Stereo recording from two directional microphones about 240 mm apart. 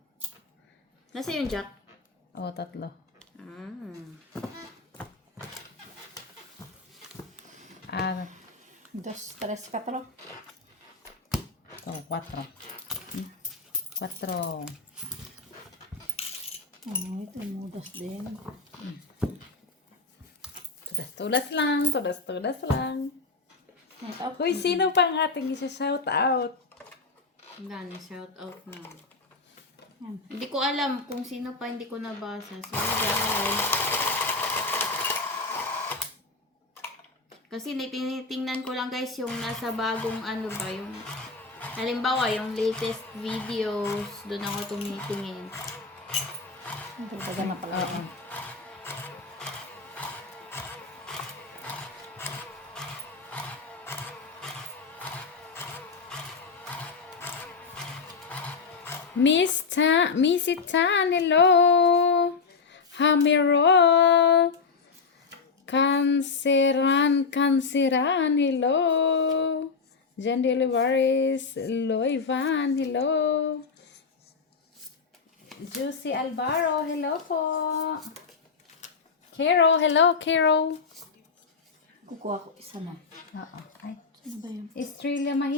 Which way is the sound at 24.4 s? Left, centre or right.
Left.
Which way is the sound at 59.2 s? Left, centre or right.
Left.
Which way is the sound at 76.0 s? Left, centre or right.
Left.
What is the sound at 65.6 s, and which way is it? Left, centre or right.
Child singing, left.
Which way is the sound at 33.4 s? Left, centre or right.
Centre.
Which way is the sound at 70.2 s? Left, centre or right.
Left.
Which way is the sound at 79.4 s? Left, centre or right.
Left.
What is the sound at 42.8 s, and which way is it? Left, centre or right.
Speech, centre.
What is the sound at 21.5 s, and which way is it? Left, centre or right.
Speech, left.